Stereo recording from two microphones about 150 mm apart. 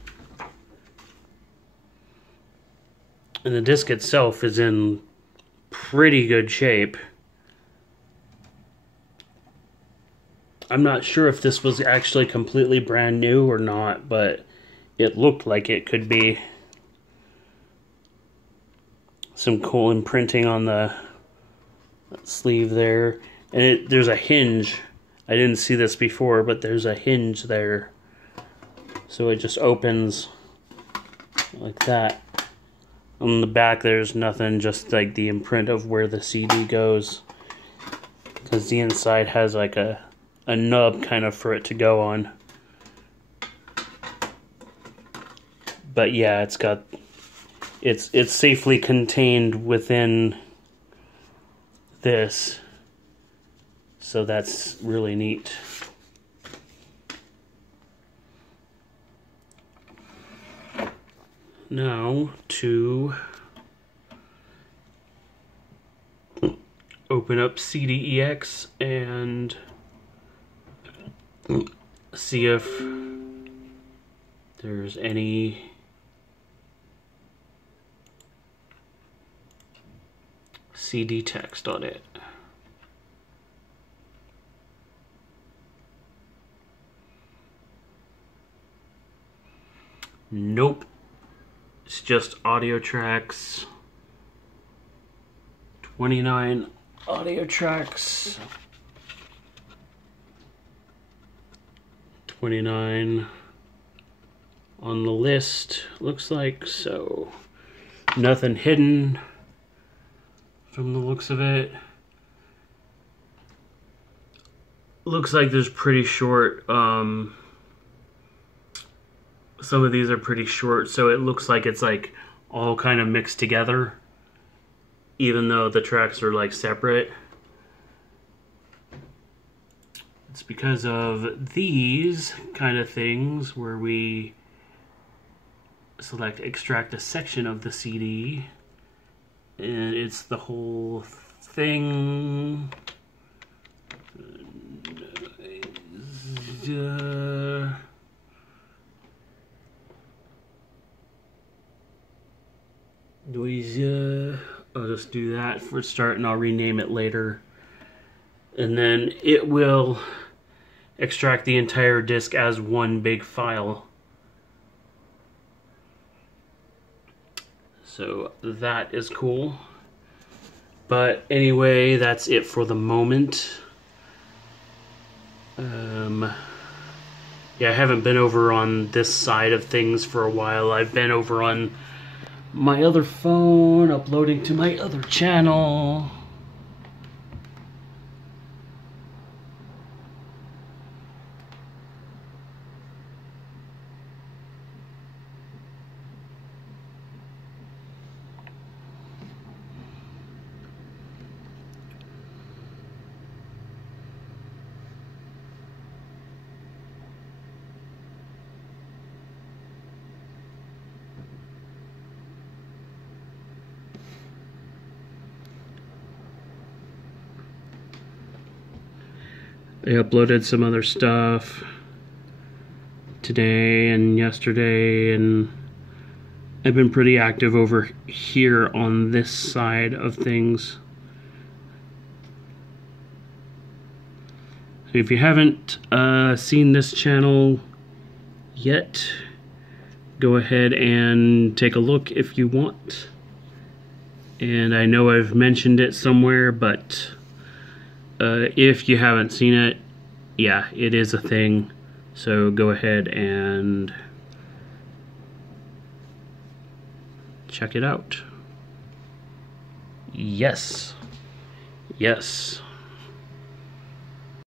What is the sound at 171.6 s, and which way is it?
Speech, centre (ahead or behind).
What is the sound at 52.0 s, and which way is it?
Speech, 15° left (ahead or behind).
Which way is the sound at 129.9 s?
15° right (ahead or behind).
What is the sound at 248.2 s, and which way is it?
Speech, centre (ahead or behind).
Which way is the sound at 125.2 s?
15° right (ahead or behind).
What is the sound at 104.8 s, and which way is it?
Speech, 5° right (ahead or behind).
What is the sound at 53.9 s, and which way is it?
Speech, 10° left (ahead or behind).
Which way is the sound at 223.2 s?
Centre (ahead or behind).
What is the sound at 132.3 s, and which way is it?
Speech, 15° right (ahead or behind).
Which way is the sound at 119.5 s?
15° right (ahead or behind).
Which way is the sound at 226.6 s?
Centre (ahead or behind).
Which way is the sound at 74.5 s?
5° right (ahead or behind).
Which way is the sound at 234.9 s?
5° left (ahead or behind).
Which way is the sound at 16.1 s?
20° left (ahead or behind).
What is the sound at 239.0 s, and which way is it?
Speech, centre (ahead or behind).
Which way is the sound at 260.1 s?
5° left (ahead or behind).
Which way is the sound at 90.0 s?
10° right (ahead or behind).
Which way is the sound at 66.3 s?
5° right (ahead or behind).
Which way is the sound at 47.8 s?
15° left (ahead or behind).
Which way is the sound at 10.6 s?
30° left (ahead or behind).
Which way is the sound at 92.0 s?
10° right (ahead or behind).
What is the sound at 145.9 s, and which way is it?
Printer, 15° right (ahead or behind).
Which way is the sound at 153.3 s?
20° right (ahead or behind).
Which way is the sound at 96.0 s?
10° right (ahead or behind).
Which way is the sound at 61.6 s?
10° right (ahead or behind).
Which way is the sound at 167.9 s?
5° right (ahead or behind).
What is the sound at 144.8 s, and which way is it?
Computer keyboard, 10° right (ahead or behind).